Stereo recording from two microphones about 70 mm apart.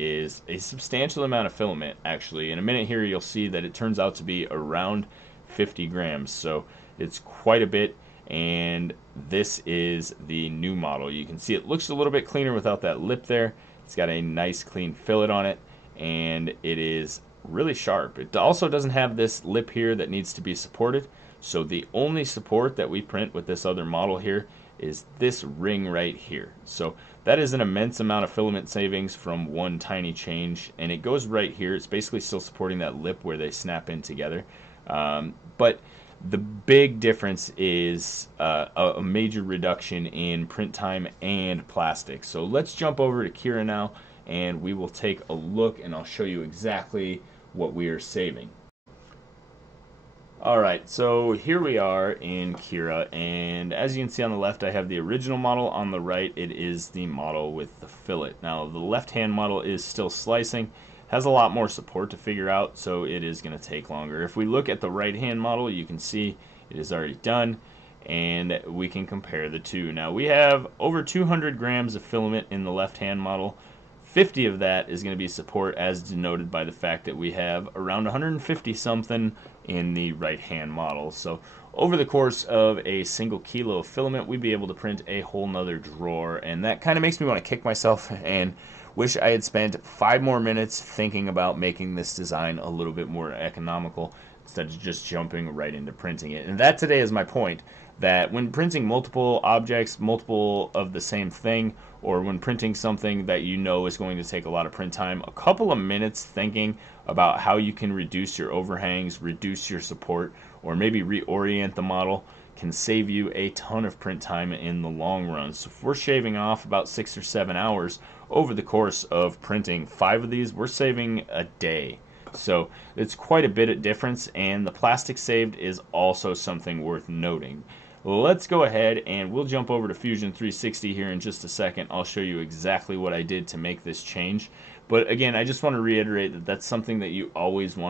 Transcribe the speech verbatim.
is a substantial amount of filament, actually. In a minute here you'll see that it turns out to be around fifty grams, so it's quite a bit. And this is the new model. You can see it looks a little bit cleaner without that lip there. It's got a nice clean fillet on it, and it is really sharp. It also doesn't have this lip here that needs to be supported, so the only support that we print with this other model here is this ring right here. So that is an immense amount of filament savings from one tiny change, and it goes right here. It's basically still supporting that lip where they snap in together, um, but the big difference is uh, a major reduction in print time and plastic. So let's jump over to Cura now, and we will take a look, and I'll show you exactly what we are saving. Alright, so here we are in Cura, and as you can see on the left, I have the original model. On the right, it is the model with the fillet. Now, the left-hand model is still slicing, has a lot more support to figure out, so it is going to take longer. If we look at the right-hand model, you can see it is already done, and we can compare the two. Now, we have over two hundred grams of filament in the left-hand model. fifty of that is going to be support, as denoted by the fact that we have around one hundred fifty something in the right hand model. So over the course of a single kilo of filament, we'd be able to print a whole nother drawer, and that kind of makes me want to kick myself and wish I had spent five more minutes thinking about making this design a little bit more economical instead of just jumping right into printing it. And that today is my point, that when printing multiple objects, multiple of the same thing, or when printing something that you know is going to take a lot of print time, a couple of minutes thinking about how you can reduce your overhangs, reduce your support, or maybe reorient the model can save you a ton of print time in the long run. So if we're shaving off about six or seven hours over the course of printing five of these, we're saving a day. So it's quite a bit of difference, and the plastic saved is also something worth noting. Let's go ahead and we'll jump over to Fusion three sixty here in just a second. I'll show you exactly what I did to make this change. But again, I just want to reiterate that that's something that you always want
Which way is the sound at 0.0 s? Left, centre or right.
Right.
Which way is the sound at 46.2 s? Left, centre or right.
Centre.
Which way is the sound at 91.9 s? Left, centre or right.
Right.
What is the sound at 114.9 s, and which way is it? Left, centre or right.
Speech, right.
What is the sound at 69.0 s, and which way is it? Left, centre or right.
Speech, right.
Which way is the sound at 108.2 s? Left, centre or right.
Right.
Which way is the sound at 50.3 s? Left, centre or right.
Right.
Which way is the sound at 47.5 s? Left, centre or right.
Right.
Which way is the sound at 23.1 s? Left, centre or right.
Right.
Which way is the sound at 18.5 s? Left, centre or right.
Right.